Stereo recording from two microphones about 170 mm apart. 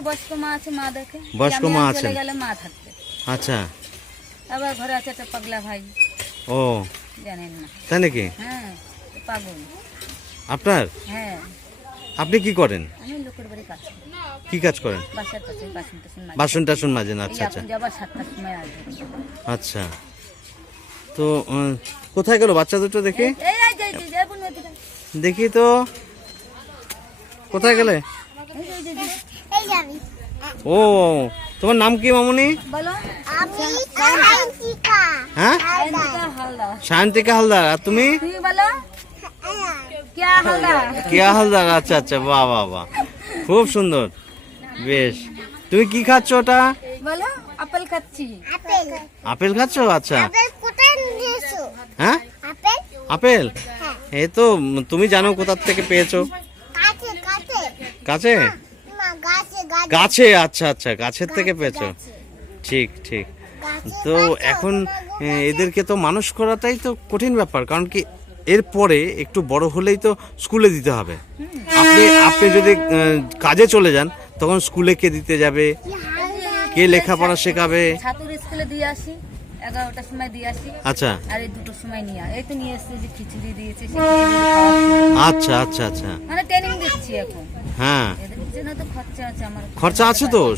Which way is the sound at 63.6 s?
20° right (ahead or behind).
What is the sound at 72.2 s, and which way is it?
Speech, 10° left (ahead or behind).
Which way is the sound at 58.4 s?
20° right (ahead or behind).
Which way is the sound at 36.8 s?
5° left (ahead or behind).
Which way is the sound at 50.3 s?
50° right (ahead or behind).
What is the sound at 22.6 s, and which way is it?
Speech, 15° left (ahead or behind).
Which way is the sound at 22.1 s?
20° left (ahead or behind).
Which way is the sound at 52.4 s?
15° right (ahead or behind).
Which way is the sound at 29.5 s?
15° right (ahead or behind).